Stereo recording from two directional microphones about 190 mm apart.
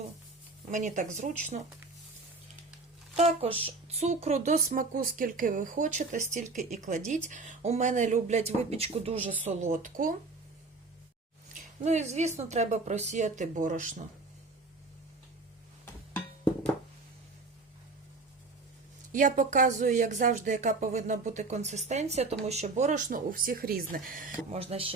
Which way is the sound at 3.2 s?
30° right (ahead or behind).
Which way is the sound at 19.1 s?
40° right (ahead or behind).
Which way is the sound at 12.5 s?
35° right (ahead or behind).